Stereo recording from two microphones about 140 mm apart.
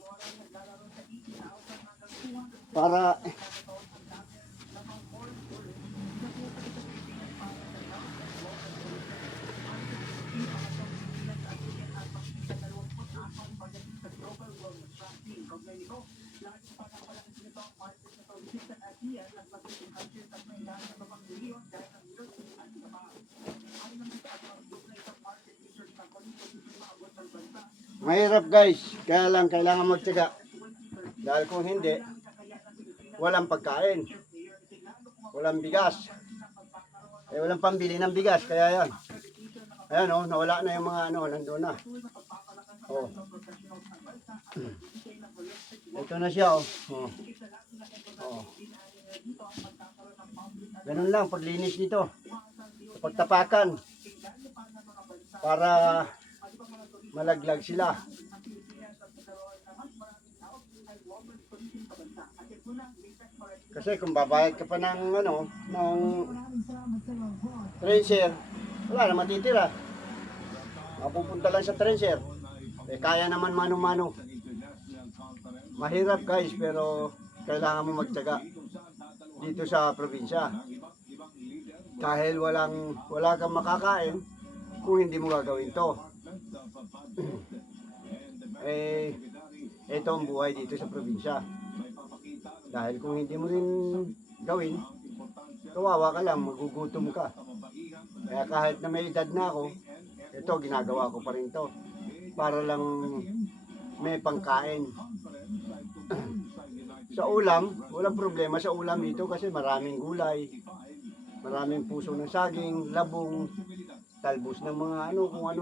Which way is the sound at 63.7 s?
10° left (ahead or behind).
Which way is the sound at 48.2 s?
10° left (ahead or behind).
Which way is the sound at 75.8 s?
10° left (ahead or behind).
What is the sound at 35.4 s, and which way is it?
A man's voice, 15° left (ahead or behind).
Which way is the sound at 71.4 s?
15° left (ahead or behind).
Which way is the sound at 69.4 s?
15° left (ahead or behind).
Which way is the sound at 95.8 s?
10° left (ahead or behind).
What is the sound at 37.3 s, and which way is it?
A man's voice, 10° left (ahead or behind).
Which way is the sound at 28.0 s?
35° left (ahead or behind).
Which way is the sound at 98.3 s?
10° left (ahead or behind).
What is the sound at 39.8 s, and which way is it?
A man's voice, 15° left (ahead or behind).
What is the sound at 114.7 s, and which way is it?
Speech, 10° left (ahead or behind).